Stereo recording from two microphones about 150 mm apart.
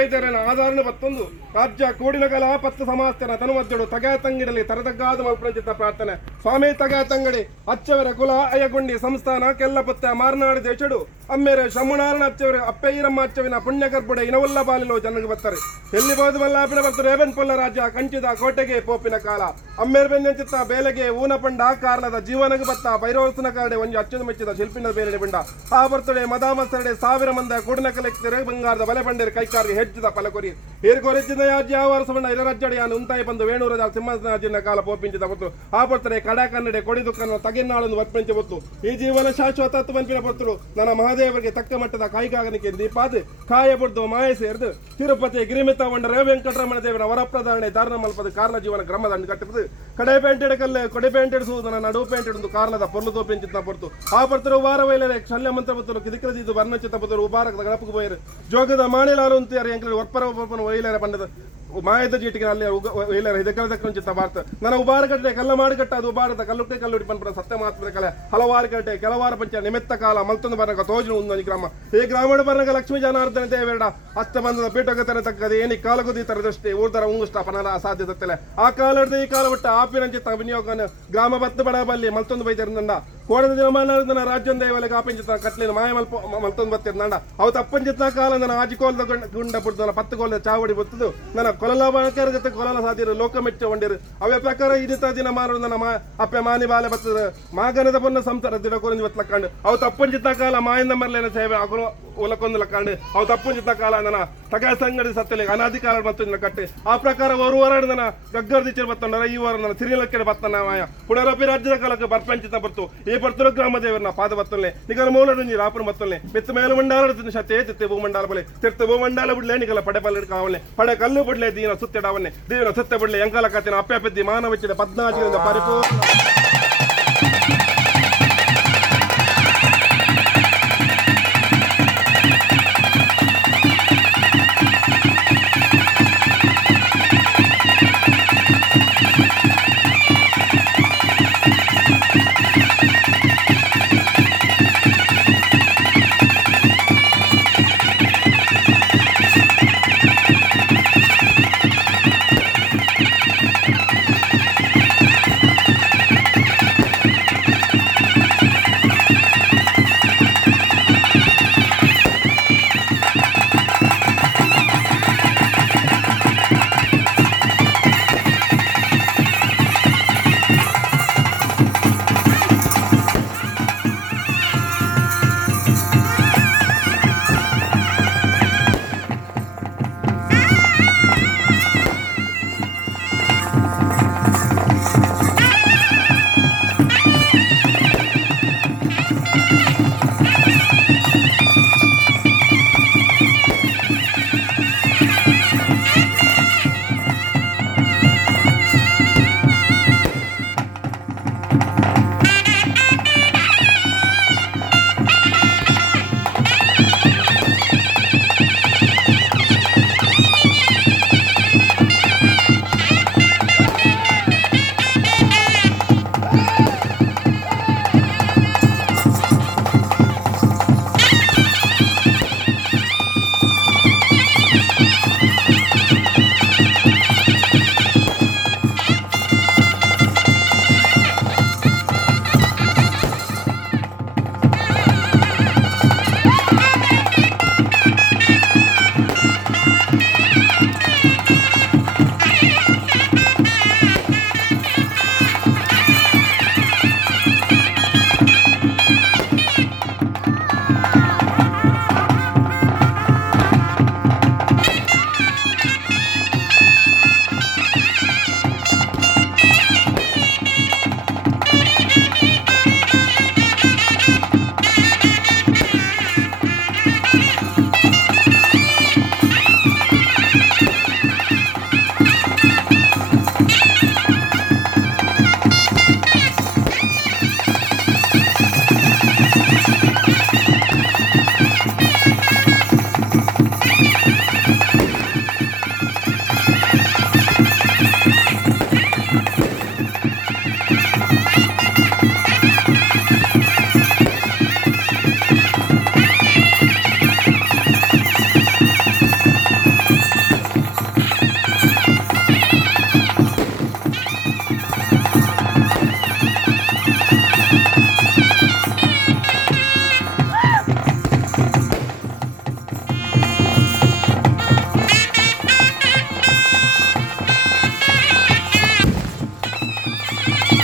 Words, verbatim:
ಆಧಾರನ ಮತ್ತೊಂದು ರಾಜ್ಯ ಕೋಡಿನ ಕಲಾ ಪತ್ತ ಸಮಾಸ್ತನ ತನುಮದ್ದಡು ತಗಾತಂಗಿಡಲಿ ತರತಗ್ಗಾದ ಮಲ್ಪಂಚಿತ ಪ್ರಾರ್ಥನೆ ಸ್ವಾಮಿ ತಗಾತಂಗಡಿ ಅಚ್ಚವರ ಕುಲ ಅಯ್ಯಗೊಂಡಿ ಸಂಸ್ಥಾನ ಕೆಲ್ಲ ಪತ್ತ ಮಾರನಾಡು ದೇಶಡು ಅಮ್ಮೇರೆ ಶಮುನಾರನ ಅಚ್ಚವರು ಅಪ್ಪಯ್ಯರಮ್ಮ ಅಚ್ಚವಿನ ಪುಣ್ಯಕರ್ಪುಡೆ ಇನವಲ್ಲ ಬಾಲಿಲೋ ಜನರಿಗೆ ಬರ್ತಾರೆ ಎಲ್ಲಿ ಬೋದು ಮಲ್ಲಾಪಿನ ಬರ್ತಾರೆ ರೇವನ್ ಪೊಲ್ಲ ರಾಜ್ಯ ಕಂಚಿದ ಕೋಟೆಗೆ ಪೋಪಿನ ಕಾಲ ಅಮ್ಮೇರ್ ಬೆನ್ನಂಚಿತ್ತ ಬೇಲೆಗೆ ಊನ ಪಂಡ ಕಾರಣದ ಜೀವನಗೆ ಬತ್ತ ಭೈರವಸನ ಕಾರಡೆ ಒಂದು ಅಚ್ಚದ ಮೆಚ್ಚಿದ ಶಿಲ್ಪಿನ ಬೇರೆ ಬಂಡ ಆ ಬರ್ತಡೆ ಮದಾಮಸರಡೆ ಸಾವಿರ ಮಂದ ಕೂಡಿನ ಕಲೆಕ್ತರೆ ಬಂಗಾರದ ಬಲೆ ಬಂಡೇರಿ ಕೈಕಾರಿಗೆ ಹೆಜ್ಜದ ಪಲಕೊರಿ ಹೇರ್ಕೊರೆಚ್ಚಿದ ಯಾಜ್ಯ ವರ್ಷವನ್ನ ಇರರಜ್ಜಡಿಯಾನು ಉಂತಾಯಿ ಬಂದು ವೇಣೂರದ ಸಿಂಹಾಸನ ಕಾಲ ಪೋಪಿಂಚಿದ ಹೊತ್ತು ಆ ಬರ್ತಡೆ ಕಡ ಕನ್ನಡೆ ಕೊಡಿದುಕ್ಕನ್ನು ತಗಿನಾಳನ್ನು ವರ್ಪಂಚ ಹೊತ್ತು ಈ ಜೀವನ ಶಾಶ್ವತ ಪಂಪಿನ ಪತ್ರರು ನನ್ನ ಮಹಾದೇವರಿಗೆ ತಕ್ಕ ಮಟ್ಟದ ಕಾಯಿಗಾಗನಿಕೆ ದೀಪಾದ ಕಾಯ ಬುಡ್ದು ಮಾಯ ಸೇರಿದು ತಿರುಪತಿ ಗಿರಿಮಿತ ಒಂಡರೆ ವೆಂಕಟರಮಣ ದೇವರ ವರಪ್ರಧಾರಣೆ ದಾರುಣ ಮಲ್ಪದ ಕಾರಣ ಜೀವನ ಕ್ರಮದಂಡು ಕಟ್ಟಿರುವುದು ಕಡೆ ಪೇಂಟೆಡ್ ಕಲ್ಲೆ ಕೊಡೆ ಪೇಂಟೆಡ್ಸುವುದನ್ನ ನಡು ಪೇಂಟೆಡ್ ಒಂದು ಕಾರಣದ ಪೊರ್ಲು ತೋಪಿಂಚಿತ ಹೊರತು ಆ ಬರ್ತರು ವಾರ ವೈಲರೆ ಶಲ್ಯ ಮಂತ್ರ ಬತ್ತರು ಕಿದಿಕ್ರದಿದ್ದು ವರ್ಣಚಿತ ಬತ್ತರು ಉಪಾರಕದ ಗಣಪಕ್ಕೆ ಹೋಯರು ಜೋಗದ ಮಾಣಿಲಾರು ಅಂತಾರೆ ಎಂಕಲು ಒಪ್ಪರ ಒಪ್ಪನ ವೈಲರ ಪಂಡದ ಮಾಯದ ಜೀಟಿಗೆ ಅಲ್ಲಿ ವೈಲರ ಇದಕ್ಕಂಚಿತ ಭಾರತ ನನ್ನ ಉಬಾರ ಕಟ್ಟೆ ಕಲ್ಲ ಮಾಡಿಕಟ್ಟ ಅದು ಉಬಾರದ ಕಲ್ಲುಟ್ಟೆ ಕಲ್ಲುಟ್ಟಿ ಪಂಪಡ ಸತ್ಯ ಮಾತ್ರ ಕಲೆ ಹಲವಾರು ಕಟ್ಟೆ ಕೆಲವಾರು ಪಂಚ ನಿಮಿತ್ತ ಕಾಲ ಮಲ್ತೊಂದು ಬರಗ ತೋಜನ ಒಂದು ಗ್ರಾಮ ಈ ಗ್ರಾಮೀಣ ಬರಗ ಲಕ್ಷ್ಮೀ ಜನಾರ್ದನ ದೇವೇಡ ಅಷ್ಟ ಬಂಧದ ಪೀಠೋಗತನ ತಕ್ಕದ ಏನಿ ಕಾಲಗುದಿ ತರದಷ್ಟೇ ಊರ್ದರ ಉಂಗುಷ್ಟ ಪನರ ಅಸಾಧ್ಯತಲೆ ಆ ಕಾಲ ಹಿಡಿದು ಈ ಕಾಲ ಬಿಟ್ಟ ಆಪಿರಂಚಿತ ವಿನಿಯೋಗನ ಗ್ರಾಮ ಬತ್ತ ಬಡ ಬಲ್ಲಿ ಮಲ್ತೊಂದು ಬೈತರಂದ ಕೋಡದ ದಿನಮಾನ ರಾಜ್ಯದ ದೇವಲೆಗೆ ಆಪಿಂಚಿತ ಕಟ್ಲಿನ ಮಾಯ ಮಲ್ಪ ಮಲ್ತೊಂದು ಬತ್ತಿರಂದ ಅವು ತಪ್ಪಂಚಿತ ಕಾಲ ನನ್ನ ಆಜಿಕೋಲದ ಗುಂಡ ಬಿಡ್ದು ಪತ್ತು ಕೋಲದ ಚಾವಡಿ ಬತ್ತದು ನನ್ನ ಕೊಲಲ ಬಾಣಕರ ಜೊತೆ ಕೊಲಲ ಸಾಧಿರು ಲೋಕಮೆಚ್ಚ ಹೊಂಡಿರು ಅವೇ ಪ್ರಕಾರ ಇದಿತ ದಿನ ಮಾರು ನನ್ನ ಅಪ್ಪೆ ಮಾನಿ ಬಾಲೆ ಬತ್ತದ ಮಾಗನದ ಪನ್ನ ಸಂಸಾರ ದಿನ ಕೊರಂಜಿ ಬತ್ ಲಕ್ಕಂಡು ಅವು ತಪ್ಪಂಚಿತ ಕಾಲ ಮಾಯಿಂದ ಮರ್ಲೇನ ಸೇವೆ ಅಗಲು ಒಲಕೊಂದು ಲಕ್ಕಂಡು ಅವು ತಪ್ಪಂಚಿತ ಕಾಲ ನನ್ನ ತಗ ಸಂಗಡಿ ಸತ್ತಲೆ ಅನಾಧಿಕಾರ ಮತ್ತು ಕಟ್ಟೆ ಆ ಪ್ರಕಾರ ಅವರು ಹೊರಡು ನನ್ನ ಗಗ್ಗರ್ದಿಚ್ಚರು ಬತ್ತಂಡರ ಈ ವಾರ ನನ್ನ ಸಿರಿಲಕ್ಕೆ ಬತ್ತನ ಮಾಯ ಪುನರಪಿ ರಾಜ್ಯದ ಕಾಲಕ್ಕೆ ಬರ್ಪಂಚಿತ ಬರ್ತು ಈ ಬರ್ತುರ ಗ್ರಾಮ ದೇವರನ್ನ ಪಾದ ಬತ್ತಲೆ ನಿಗಲ ಮೂಲಡು ನೀರು ಆಪನ ಬತ್ತಲೆ ಮೆತ್ತ ಮೇಲು ಮಂಡಾಲ ಶತೆ ತಿತ್ತೆ ಭೂಮಂಡಾಲ ಬಲೆ ತಿರ್ತ ಭೂಮಂಡಾಲ ಬಿಡ್ಲೆ ನಿಗಲ ಪಡೆ ಪಲ್ಲೆ ಕಾವಲೆ ಪಡೆ ಕಲ್ಲು ಬಿಡ್ಲೆ ದೀನ ಸುತ್ತೆಡವನ್ನೇ ದೀನ ಸುತ್ತೆ ಬಿಡ್ಲೆ ಎಂಕಾಲ ಕಾತಿನ ಅಪ್ಪೆ ಪೆದ್ದಿ ಮಾನವೆಚ್ಚಿದ ಪದ್ನಾಲ್ಕರಿಂದ ಪರಿಪೂರ್ಣ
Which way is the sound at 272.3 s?
Centre (ahead or behind).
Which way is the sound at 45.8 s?
40° left (ahead or behind).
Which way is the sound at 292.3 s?
15° right (ahead or behind).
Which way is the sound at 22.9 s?
30° left (ahead or behind).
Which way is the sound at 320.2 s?
15° right (ahead or behind).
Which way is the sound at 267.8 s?
Centre (ahead or behind).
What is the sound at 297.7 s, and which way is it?
Neigh, centre (ahead or behind).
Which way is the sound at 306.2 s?
Centre (ahead or behind).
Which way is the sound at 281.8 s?
10° right (ahead or behind).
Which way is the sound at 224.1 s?
Centre (ahead or behind).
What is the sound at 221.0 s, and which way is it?
Music, centre (ahead or behind).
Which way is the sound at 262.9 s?
5° left (ahead or behind).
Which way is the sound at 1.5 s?
60° left (ahead or behind).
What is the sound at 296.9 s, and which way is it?
Music, 10° right (ahead or behind).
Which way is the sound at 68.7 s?
35° left (ahead or behind).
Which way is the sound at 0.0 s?
90° left.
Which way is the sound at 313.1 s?
15° right (ahead or behind).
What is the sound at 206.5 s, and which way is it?
Music, 10° right (ahead or behind).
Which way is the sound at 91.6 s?
25° left (ahead or behind).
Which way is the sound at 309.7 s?
20° right (ahead or behind).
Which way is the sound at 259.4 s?
5° left (ahead or behind).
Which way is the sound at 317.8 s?
10° right (ahead or behind).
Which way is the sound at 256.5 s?
5° left (ahead or behind).